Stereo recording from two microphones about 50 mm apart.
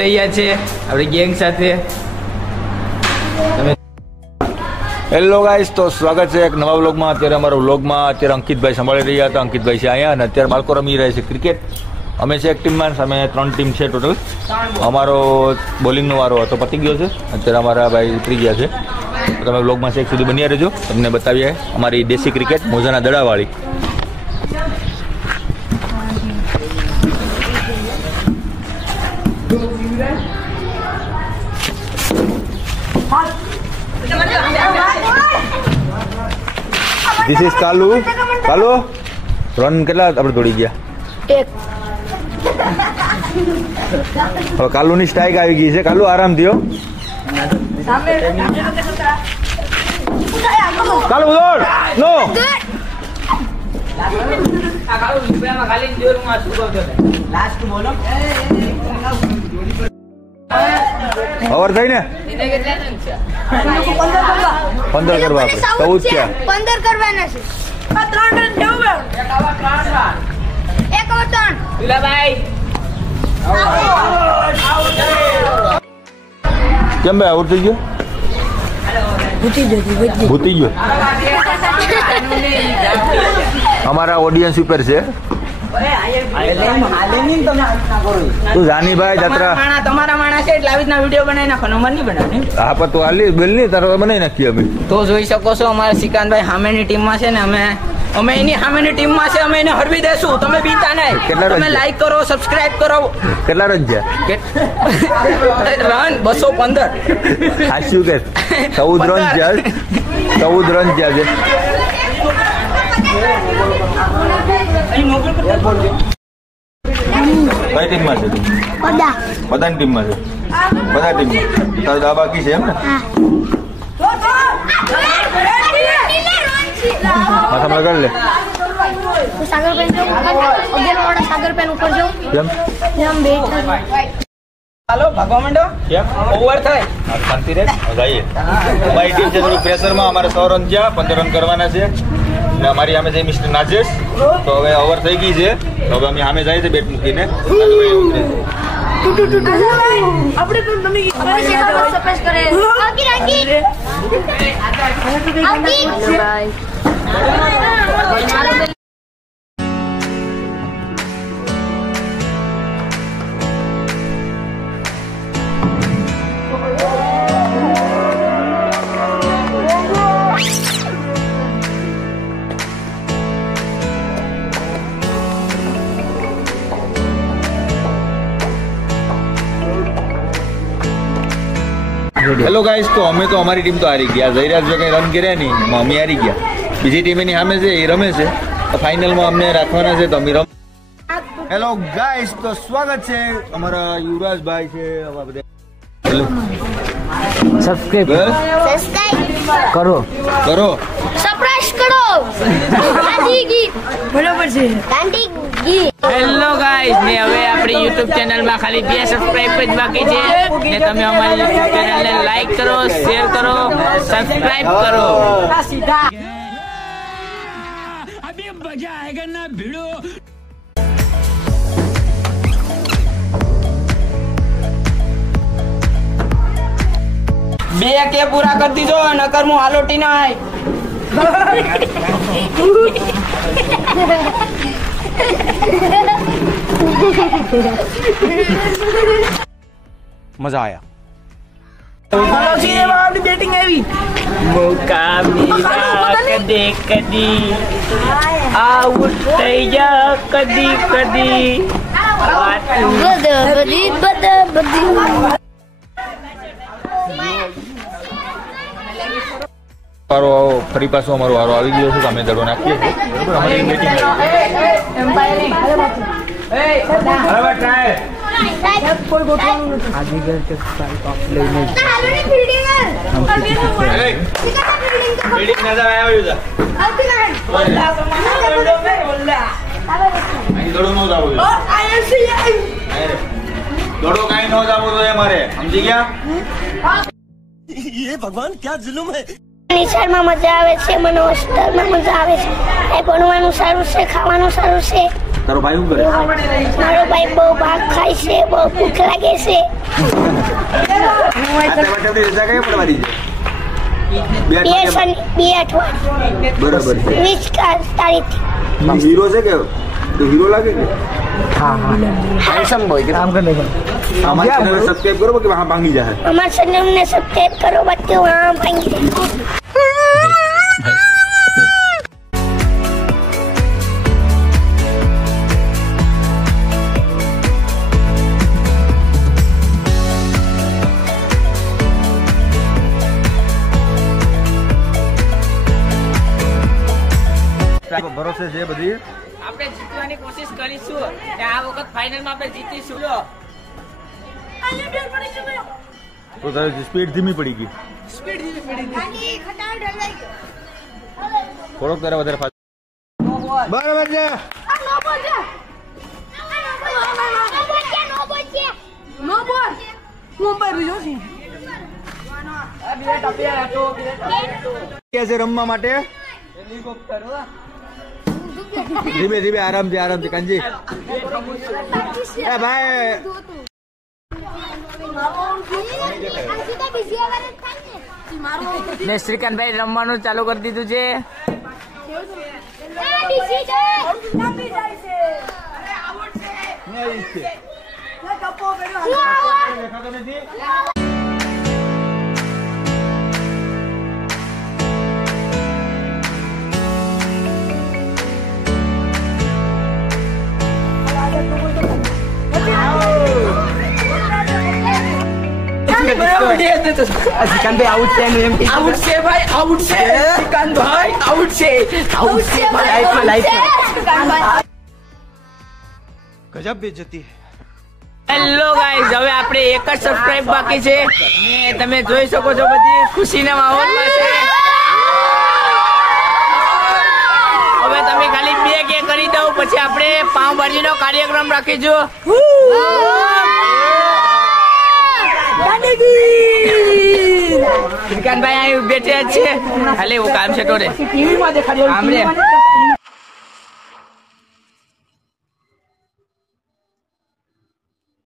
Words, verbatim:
તૈયાર છે આપણી ગેંગ સાથે. તમે હેલો ગાઈસ, તો સ્વાગત છે એક નવા વ્લોગમાં. અત્યારે અમારા વ્લોગમાં અત્યારે અંકિતભાઈ સંભાળી રહ્યા હતા. અંકિતભાઈ છે અહીંયા અને અત્યારે બાળકો રમી રહ્યા છે ક્રિકેટ. અમે છે એક ટીમમાં, સામે ત્રણ ટીમ છે ટોટલ. અમારો બોલિંગનો વારો હતો, પતી ગયો છે. અત્યારે અમારા ભાઈ ઉતરી ગયા છે. તો તમે વ્લોગમાં છેક સુધી બન્યા રહેજો, તમને બતાવીએ અમારી દેશી cricket મોજાના દડાવાળી. This is Kalu. Kalu run કેટલા આપણે દોડી ગયા? એક. હવે કાલુની સ્ટ્રાઇક આવી ગઈ છે. કાલુ આરામ થયો. કાલુ દોડ. નો કાલુ વિબ્રામાં ખાલી જોરમાં સુકો છો. લાસ્ટ બોલો. ઓવર થઈ ને પંદર કરવા આપણે ચૌદ છે. પંદર કરવાના છે. ત્રણ રન થયું. એક ઓવર ત્રણ. દુલાભાઈ કેમ ભાઈ આઉટ થઈ ગયો? ભૂતી ગયો ભૂતી ગયો અમારા ઓડિયન્સ ઉપર છે. તું જાની ભાઈ જાત્રા તમારા માણસ છે એટલે આવી રીતના વિડીયો બનાવી નાખવાનો. અમારે નહીં બનાવવાની. હા પણ તું હાલી બેલ નહીં તારો બનાવી નાખીએ અમે. તો જોઈ શકો છો અમારા શ્રીકાંતભાઈ સામેની ટીમમાં છે ને અમે અમે એની સામેની ટીમમાં છે. અમે એને હરવી દેશું. તમે બીતા નહીં. તમે લાઈક કરો, સબસ્ક્રાઇબ કરો. કેટલા રન છે? રન બસો પંદર. હાસ્યું કે ચૌદ રન છે. ચૌદ રન છે. કઈ ટીમમાં છે તું? બધા બધાની ટીમમાં છે. બધા ટીમમાં તારો દા બાકી છે એમ ને? માથામાં લગાડ લે. સાગર પેન સાગર પેન ઉપર જો કેમ કેમ બેટ હાલો ભાગવા માંડો. કેમ ઓવર થાય શાંતિ રે જઈએ. અમારી ટીમ છે થોડું પ્રેશરમાં. અમારે સો રન થયા, પંદર રન કરવાના છે. ને અમારી સામે છે મિસ્ટર નાજેશ. તો હવે ઓવર થઈ ગઈ છે. તો હવે અમે સામે જાય છે બેટ મૂકીને. આપણે પણ તમે સરપ્રાઈઝ કરે. આકી રાખી બાય. હેલો ગાઈસ, તો અમે તો અમારી ટીમ તો હારી ગયા. જયરાજ જો કઈ રન કર્યા નહીં, અમે હારી ગયા. બીજી ટીમ એની સામે છે, એ રમે છે. તો ફાઇનલમાં અમને રાખવાના છે તો અમે રમ. હેલો ગાઈસ, તો સ્વાગત છે અમારા યુવરાજભાઈ છે. સબસ્ક્રાઇબ કરો કરો સરપ્રાઈઝ કરો. ગાંધી ગીત બરોબર છે. ગાંધી ગીત. હેલો ગાઈસ, ને હવે આપણી YouTube ચેનલ માં ખાલી બે સબસ્ક્રાઇબ જ બાકી છે. ને તમે અમારી YouTube ચેનલ ને લાઈક કરો, શેર કરો, સબસ્ક્રાઇબ કરો. સીધા અભી મજા આયેગા ના ભીડો. બે કે પૂરા કરી દીધો, નકર હું હાલોટી નાય. मजा आया। आपकी बेटिंग है भी मौका मिला कदे कदी आउट जा कदी कदी बदा बदी बदा बदी पारो फरी पासो અમારો વારો આવી ગયો છે અમે દડો નાખીએ છીએ બરાબર અમારી બેટિંગ એમ્પાયરિંગ એ હવે ટ્રાય કોઈ ગોઠવાનું નથી આજે ઘર કે સારી પાપ લઈને ફિલ્ડિંગ હમ ફિલ્ડિંગ નજર આવ્યો છે આવતી ના બોલા બોલા બોલા અહીં દડો નો જાવો છે આઈસી આઈ દડો કાઈ નો જાવો જોઈએ મારે સમજી ગયા ये भगवान क्या जुल्म है। નિશાળમાં મજા આવે છે, મને હોસ્ટેલમાં મજા આવે છે, એ ભણવાનું સારું છે, ખાવાનું સારું છે। તારો ભાઈ શું કરે? મારો ભાઈ બહુ ભાગ ખાય છે, બહુ ભૂખ લાગે છે। બે અઠવાડિયે બરાબર છે વીસ તારીખ હીરો છે કે તો હીરો લાગે કે હા હા હેન્ડસમ બોય કે કામ કરને हमारे चैनल को सब्सक्राइब करो कि वहां भांगी जाए। हमारे चैनल ने सब्सक्राइब करो बच्चे वहां भांगी ભરોસે છે બધી આપણે જીતવાની કોશિશ કરીશું કે આ વખત ફાઇનલ માં આપણે જીતીશું। લો तो तारी स्पीड धीमी पड़ेगी स्पीड धीमी पड़ेगी खटाव ढलवाई गयो थोड़ो तारे વધારે બરાબર છે આ નો બોલ છે નો બોલ છે નો બોલ છે નો બોલ હું પર રહ્યો છું આ બે ટપિયા હતો બે કેસે રમવા માટે હેલિકોપ્ટર હો ધીમે ધીમે આરામથી આરામથી કાંજી એ ભાઈ ને શ્રીકાંતભાઈ રમવાનું ચાલુ કરી દીધું છે। श्रीकांत भाई आउट से आउट से भाई आउट से श्रीकांत भाई आउट से आउट से भाई लाइफ लाइफ गजब बेइज्जती है। હેલો ગાઈસ હવે આપણે એક જ સબસ્ક્રાઇબ બાકી છે ને તમે જોઈ શકો છો બધી ખુશીના માહોલમાં છે। હવે તમે ખાલી બે કે કરી દો પછી આપણે પાવભાજીનો કાર્યક્રમ રાખીશું। શ્રીકાંત ભાઈ અહીં બેઠે છે ખાલી એવું કામ છે ટોરે ટીવી માં દેખાડ્યો આમરે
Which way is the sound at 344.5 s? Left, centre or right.
Centre.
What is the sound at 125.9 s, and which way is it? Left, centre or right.
Children playing, centre.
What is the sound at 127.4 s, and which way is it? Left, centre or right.
Speech, left.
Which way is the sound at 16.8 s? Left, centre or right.
Right.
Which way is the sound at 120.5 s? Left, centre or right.
Left.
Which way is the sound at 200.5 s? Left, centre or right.
Right.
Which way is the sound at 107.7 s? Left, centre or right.
Left.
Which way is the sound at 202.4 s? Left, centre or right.
Right.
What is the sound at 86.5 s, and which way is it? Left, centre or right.
A woman's voice, right.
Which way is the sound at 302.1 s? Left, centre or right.
Right.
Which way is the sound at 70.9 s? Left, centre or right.
Left.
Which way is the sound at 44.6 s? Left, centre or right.
Left.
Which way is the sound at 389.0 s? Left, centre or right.
Left.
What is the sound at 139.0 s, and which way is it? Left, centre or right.
Speech, right.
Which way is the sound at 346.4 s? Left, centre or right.
Left.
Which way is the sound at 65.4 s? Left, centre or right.
Left.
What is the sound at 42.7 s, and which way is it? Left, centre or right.
Chuckle, right.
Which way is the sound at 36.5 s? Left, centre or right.
Centre.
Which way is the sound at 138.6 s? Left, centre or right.
Centre.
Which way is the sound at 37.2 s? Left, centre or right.
Left.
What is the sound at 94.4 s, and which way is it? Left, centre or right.
Speech, left.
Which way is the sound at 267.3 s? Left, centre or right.
Right.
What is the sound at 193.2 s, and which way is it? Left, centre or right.
Speech, right.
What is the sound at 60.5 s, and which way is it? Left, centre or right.
Speech, right.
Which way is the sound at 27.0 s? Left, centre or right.
Centre.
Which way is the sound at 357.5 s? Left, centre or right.
Right.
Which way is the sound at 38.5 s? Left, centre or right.
Left.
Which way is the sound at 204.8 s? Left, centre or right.
Right.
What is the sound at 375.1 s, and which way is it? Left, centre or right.
Speech, left.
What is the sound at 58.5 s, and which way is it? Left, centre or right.
Speech, centre.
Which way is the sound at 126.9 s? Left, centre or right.
Centre.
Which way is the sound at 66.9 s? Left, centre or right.
Centre.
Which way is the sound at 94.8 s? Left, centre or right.
Centre.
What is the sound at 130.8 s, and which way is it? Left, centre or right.
Speech, centre.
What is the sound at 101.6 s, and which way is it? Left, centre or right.
A man's voice, centre.